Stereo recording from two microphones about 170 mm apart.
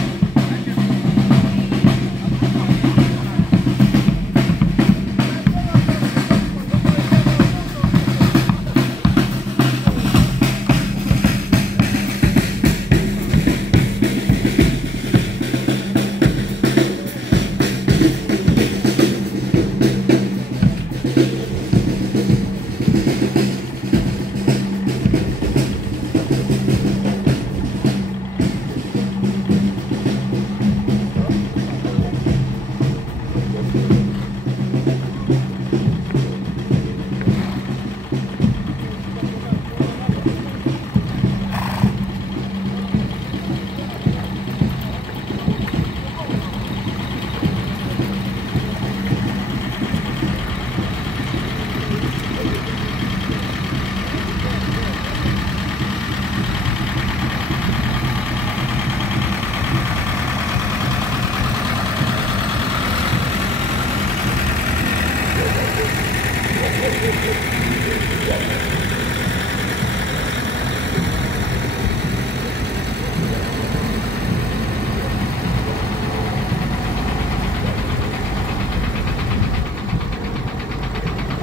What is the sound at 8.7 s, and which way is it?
Drum, 25° right (ahead or behind).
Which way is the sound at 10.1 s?
40° right (ahead or behind).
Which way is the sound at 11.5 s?
50° right (ahead or behind).